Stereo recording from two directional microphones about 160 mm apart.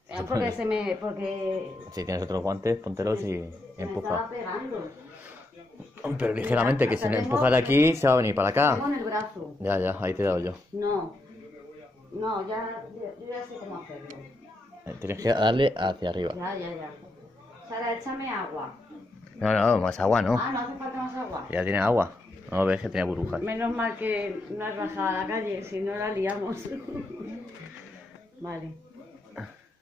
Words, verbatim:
Porque se me... porque... Si tienes otros guantes, póntelos y, y empuja. Pero ligeramente, que si me empuja de aquí, se va a venir para acá. Tengo en el brazo. Ya, ya, ahí te he dado yo. No. No, ya... Yo ya sé cómo hacerlo. Tienes que darle hacia arriba. Ya, ya, ya. Sara, échame agua. No, no, más agua no. Ah, no hace falta más agua. Ya tiene agua. No ves que tiene burbujas. Menos mal que no has bajado a la calle, si no la liamos. Vale.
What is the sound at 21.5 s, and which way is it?
Speech, 10° right (ahead or behind).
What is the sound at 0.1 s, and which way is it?
A woman's voice, 15° right (ahead or behind).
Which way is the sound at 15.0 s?
20° right (ahead or behind).